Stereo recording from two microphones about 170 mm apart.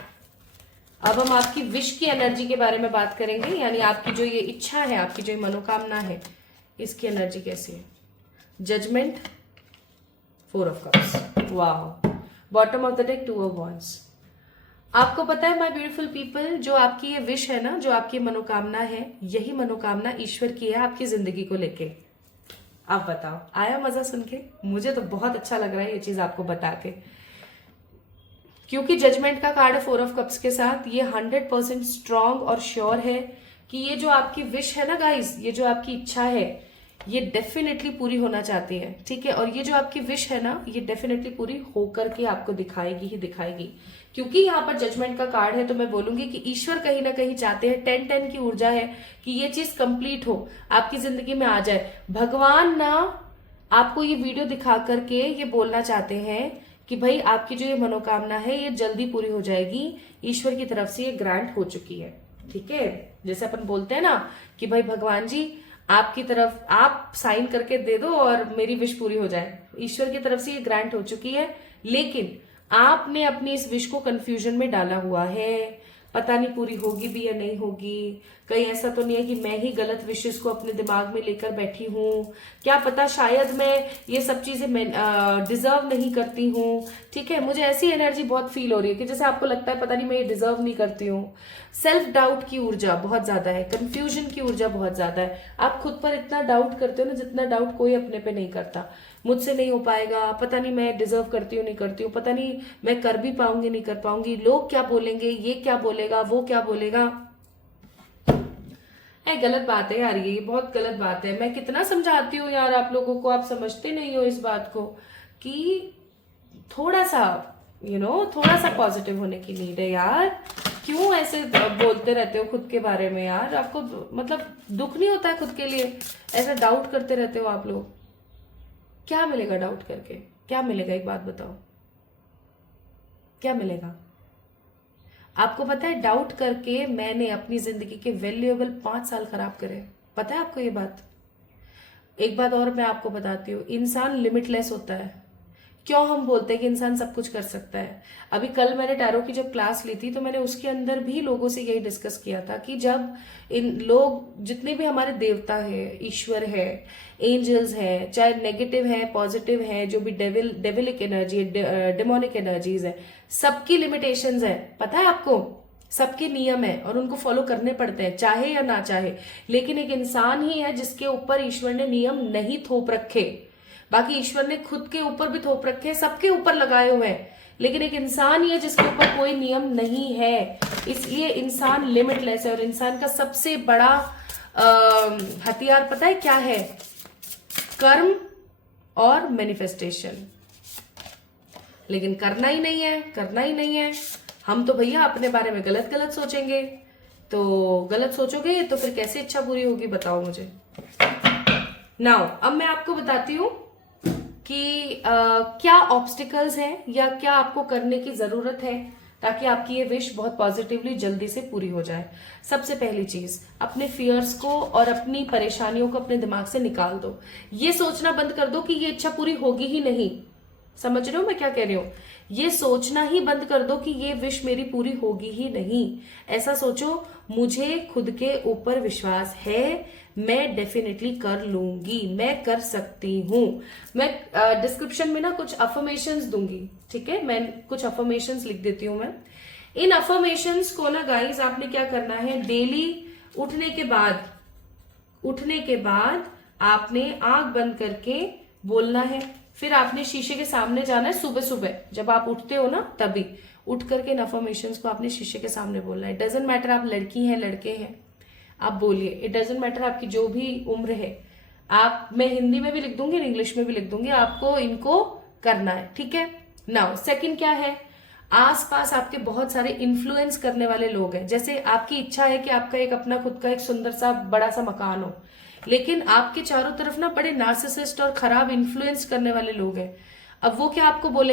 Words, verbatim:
अब हम आपकी विश की एनर्जी के बारे में बात करेंगे, यानी आपकी जो ये इच्छा है, आपकी जो मनोकामना है, इसकी एनर्जी कैसी है। जजमेंट, फोर ऑफ कप्स, वाह। Bottom of the deck, two of wands. आपको पता है माय ब्यूटीफुल पीपल, जो आपकी ये विश है ना, जो आपकी मनोकामना है, यही मनोकामना ईश्वर की है आपकी जिंदगी को लेके। आप बताओ, आया मजा सुन के? मुझे तो बहुत अच्छा लग रहा है ये चीज आपको बता के, क्योंकि जजमेंट का कार्ड है फोर ऑफ कप्स के साथ। ये हंड्रेड परसेंट स्ट्रांग और श्योर है कि ये जो आपकी विश है ना गाइस, ये जो आपकी इच्छा है, ये डेफिनेटली पूरी होना चाहती है, ठीक है। और ये जो आपकी विश है ना, ये डेफिनेटली पूरी होकर के आपको दिखाएगी ही दिखाएगी, क्योंकि यहाँ पर जजमेंट का कार्ड है। तो मैं बोलूंगी कि ईश्वर कहीं ना कहीं चाहते हैं, टेन टेन की ऊर्जा है कि ये चीज कंप्लीट हो, आपकी जिंदगी में आ जाए। भगवान ना आपको ये वीडियो दिखा करके ये बोलना चाहते हैं कि भाई आपकी जो ये मनोकामना है, ये जल्दी पूरी हो जाएगी, ईश्वर की तरफ से ये ग्रांट हो चुकी है, ठीक है। जैसे अपन बोलते हैं ना कि भाई भगवान जी आपकी तरफ आप साइन करके दे दो और मेरी विश पूरी हो जाए। ईश्वर की तरफ से ये ग्रांट हो चुकी है, लेकिन आपने अपनी इस विश को कंफ्यूजन में डाला हुआ है, पता नहीं पूरी होगी भी या नहीं होगी। कहीं ऐसा तो नहीं है कि मैं ही गलत विशेष को अपने दिमाग में लेकर बैठी हूँ, क्या पता शायद मैं ये सब चीजें मैं डिजर्व नहीं करती हूँ, ठीक है। मुझे ऐसी एनर्जी बहुत फील हो रही है कि जैसे आपको लगता है पता नहीं मैं ये डिजर्व नहीं करती हूँ। सेल्फ डाउट की ऊर्जा बहुत ज्यादा है, कंफ्यूजन की ऊर्जा बहुत ज्यादा है। आप खुद पर इतना डाउट करते हो ना, जितना डाउट कोई अपने पे नहीं करता। मुझसे नहीं हो पाएगा, पता नहीं मैं डिजर्व करती हूँ नहीं करती हूँ, पता नहीं मैं कर भी पाऊंगी नहीं कर पाऊंगी, लोग क्या बोलेंगे, ये क्या बोलेगा, वो क्या बोलेगा। ऐ गलत बात है यार, ये बहुत गलत बात है। मैं कितना समझाती हूँ यार आप लोगों को, आप समझते नहीं हो इस बात को कि थोड़ा सा यू you नो know, थोड़ा सा पॉजिटिव होने की नीड है यार। क्यों ऐसे बोलते रहते हो खुद के बारे में यार? आपको मतलब दुख नहीं होता है खुद के लिए? ऐसा डाउट करते रहते हो आप लोग। क्या मिलेगा डाउट करके? क्या मिलेगा? एक बात बताओ, क्या मिलेगा? आपको पता है डाउट करके मैंने अपनी जिंदगी के वैल्यूएबल पांच साल खराब करे। पता है आपको ये बात? एक बात और मैं आपको बताती हूँ, इंसान लिमिटलेस होता है। क्यों हम बोलते हैं कि इंसान सब कुछ कर सकता है? अभी कल मैंने टैरो की जब क्लास ली थी तो मैंने उसके अंदर भी लोगों से यही डिस्कस किया था कि जब इन लोग जितने भी हमारे देवता है, ईश्वर है, एंजल्स है, चाहे नेगेटिव है पॉजिटिव है, जो भी डेविल डेविलिक एनर्जी है, डेमोनिक एनर्जीज है, सबकी लिमिटेशंस है। पता है आपको? सबके नियम है और उनको फॉलो करने पड़ते हैं चाहे या ना चाहे। लेकिन एक इंसान ही है जिसके ऊपर ईश्वर ने नियम नहीं थोप रखे। बाकी ईश्वर ने खुद के ऊपर भी थोप रखे, सबके ऊपर लगाए हुए हैं, लेकिन एक इंसान ही है जिसके ऊपर कोई नियम नहीं है। इसलिए इंसान लिमिटलेस है। और इंसान का सबसे बड़ा हथियार पता है क्या है? कर्म और मैनिफेस्टेशन। लेकिन करना ही नहीं है, करना ही नहीं है। हम तो भैया अपने बारे में गलत गलत सोचेंगे, तो गलत सोचोगे तो फिर कैसे इच्छा पूरी होगी बताओ मुझे। नाउ अब मैं आपको बताती हूँ कि आ, क्या ऑब्स्टिकल्स हैं या क्या आपको करने की जरूरत है ताकि आपकी ये विश बहुत पॉजिटिवली जल्दी से पूरी हो जाए। सबसे पहली चीज, अपने फियर्स को और अपनी परेशानियों को अपने दिमाग से निकाल दो। ये सोचना बंद कर दो कि ये इच्छा पूरी होगी ही नहीं। समझ रहे हो मैं क्या कह रही हूँ? ये सोचना ही बंद कर दो कि ये विश मेरी पूरी होगी ही नहीं। ऐसा सोचो, मुझे खुद के ऊपर विश्वास है, मैं डेफिनेटली कर लूंगी, मैं कर सकती हूँ। मैं डिस्क्रिप्शन में ना कुछ अफर्मेशंस दूंगी, ठीक है? मैं कुछ अफर्मेशंस लिख देती हूँ मैं। इन अफर्मेशंस को ना गाइज आपने क्या करना है, डेली उठने के बाद उठने के बाद आपने आंख बंद करके बोलना है। फिर आपने शीशे के सामने जाना है सुबह सुबह, जब आप उठते हो ना तभी उठ करके इन अफर्मेशंस को आपने शीशे के सामने बोलना है। डजेंट मैटर आप लड़की हैं लड़के हैं, आप बोलिए। इट डजेंट मैटर आपकी जो भी उम्र है। आप, मैं हिंदी में भी लिख दूंगी, इंग्लिश में भी लिख दूंगी, आपको इनको करना है, ठीक है? नाउ सेकंड क्या है, आसपास आपके बहुत सारे इन्फ्लुएंस करने वाले लोग हैं। जैसे आपकी इच्छा है कि आपका एक अपना खुद का एक सुंदर सा बड़ा सा मकान हो, लेकिन आपके चारों तरफ ना बड़े नार्सिसिस्ट और खराब इन्फ्लुएंस करने वाले लोग हैं। अब वो क्या आपको बोले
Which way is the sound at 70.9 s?
35° left (ahead or behind).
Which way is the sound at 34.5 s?
50° left (ahead or behind).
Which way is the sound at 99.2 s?
45° left (ahead or behind).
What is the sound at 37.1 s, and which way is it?
A woman's voice, 45° left (ahead or behind).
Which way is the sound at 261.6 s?
35° left (ahead or behind).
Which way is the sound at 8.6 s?
55° left (ahead or behind).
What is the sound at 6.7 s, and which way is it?
A woman's voice, 55° left (ahead or behind).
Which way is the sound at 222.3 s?
45° left (ahead or behind).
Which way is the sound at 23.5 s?
35° left (ahead or behind).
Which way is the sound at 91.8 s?
50° left (ahead or behind).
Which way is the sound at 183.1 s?
55° left (ahead or behind).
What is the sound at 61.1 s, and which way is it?
A woman's voice, 30° left (ahead or behind).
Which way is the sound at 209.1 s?
35° left (ahead or behind).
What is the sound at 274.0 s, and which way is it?
A woman's voice, 25° left (ahead or behind).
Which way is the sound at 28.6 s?
40° left (ahead or behind).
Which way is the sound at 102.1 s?
45° left (ahead or behind).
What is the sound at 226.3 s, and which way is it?
A woman's voice, 45° left (ahead or behind).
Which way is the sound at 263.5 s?
50° left (ahead or behind).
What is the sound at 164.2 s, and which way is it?
A woman's voice, 45° left (ahead or behind).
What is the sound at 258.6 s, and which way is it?
A woman's voice, 45° left (ahead or behind).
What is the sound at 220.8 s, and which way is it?
A woman's voice, 30° left (ahead or behind).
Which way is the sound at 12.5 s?
20° left (ahead or behind).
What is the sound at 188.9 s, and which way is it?
Speech, 50° left (ahead or behind).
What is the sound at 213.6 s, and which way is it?
A woman's voice, 45° left (ahead or behind).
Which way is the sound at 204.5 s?
50° left (ahead or behind).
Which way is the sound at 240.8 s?
40° left (ahead or behind).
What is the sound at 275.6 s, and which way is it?
A woman's voice, 50° left (ahead or behind).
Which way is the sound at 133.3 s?
45° left (ahead or behind).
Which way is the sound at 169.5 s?
35° left (ahead or behind).